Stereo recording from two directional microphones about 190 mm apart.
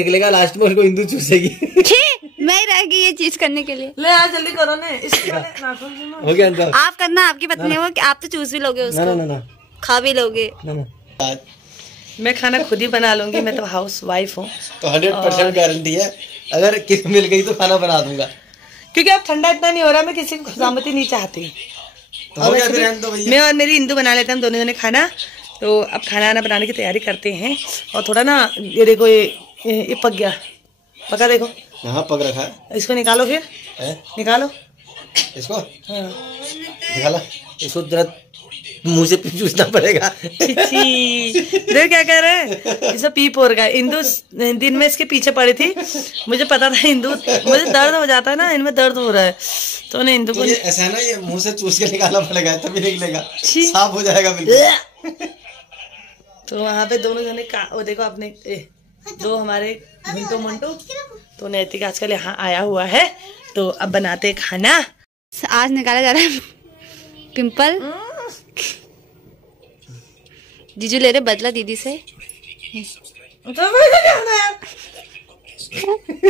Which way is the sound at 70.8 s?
Centre (ahead or behind).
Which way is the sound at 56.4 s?
45° left (ahead or behind).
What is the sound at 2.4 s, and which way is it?
Speech, 20° right (ahead or behind).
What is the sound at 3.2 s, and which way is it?
A woman's voice, centre (ahead or behind).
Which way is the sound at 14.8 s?
35° right (ahead or behind).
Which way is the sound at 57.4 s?
40° left (ahead or behind).